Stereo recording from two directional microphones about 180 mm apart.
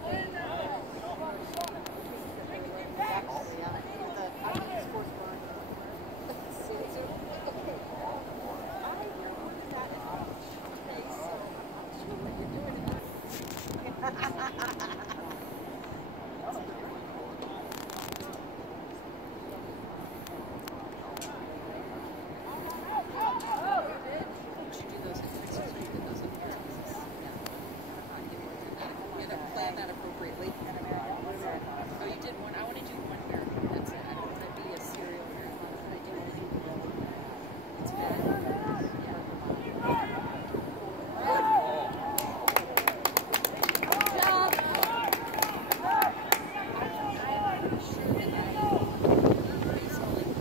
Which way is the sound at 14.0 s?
20° right (ahead or behind).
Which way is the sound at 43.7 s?
35° right (ahead or behind).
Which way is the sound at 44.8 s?
30° right (ahead or behind).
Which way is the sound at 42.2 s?
30° right (ahead or behind).